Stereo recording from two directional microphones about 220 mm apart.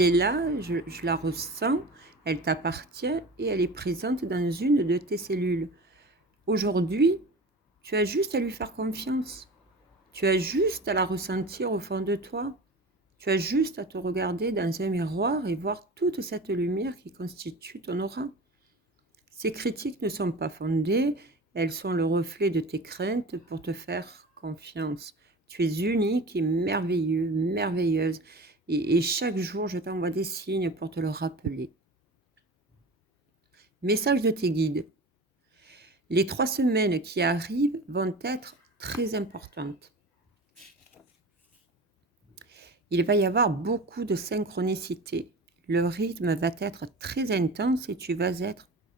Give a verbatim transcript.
Et là, je, je la ressens, elle t'appartient et elle est présente dans une de tes cellules. Aujourd'hui, tu as juste à lui faire confiance. Tu as juste à la ressentir au fond de toi. Tu as juste à te regarder dans un miroir et voir toute cette lumière qui constitue ton aura. Ces critiques ne sont pas fondées, elles sont le reflet de tes craintes pour te faire confiance. Tu es unique et merveilleux, merveilleuse. Et, et chaque jour, je t'envoie des signes pour te le rappeler. Message de tes guides. Les trois semaines qui arrivent vont être très importantes. Il va y avoir beaucoup de synchronicité. Le rythme va être très intense et tu vas être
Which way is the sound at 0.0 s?
45° right (ahead or behind).